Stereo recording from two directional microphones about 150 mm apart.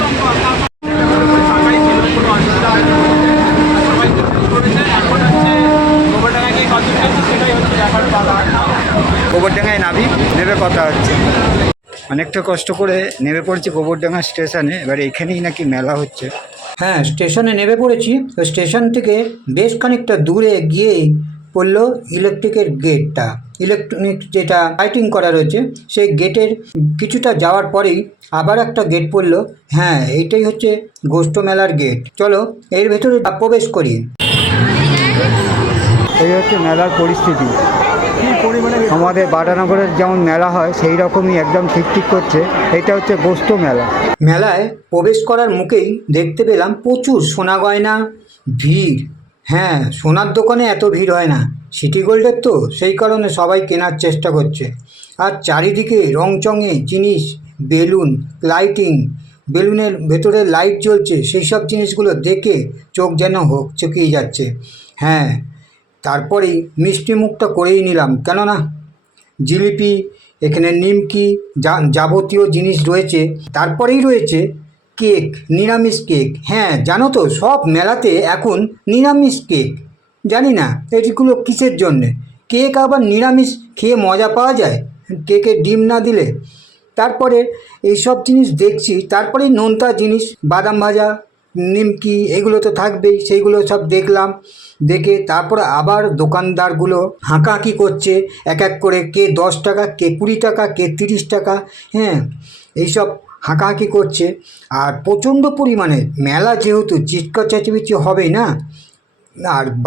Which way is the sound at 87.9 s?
15° right (ahead or behind).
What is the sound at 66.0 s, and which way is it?
Speech, 20° right (ahead or behind).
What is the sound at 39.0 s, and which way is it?
A man's voice, centre (ahead or behind).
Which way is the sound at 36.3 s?
10° left (ahead or behind).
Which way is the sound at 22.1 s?
20° right (ahead or behind).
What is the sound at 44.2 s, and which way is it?
Speech, 30° right (ahead or behind).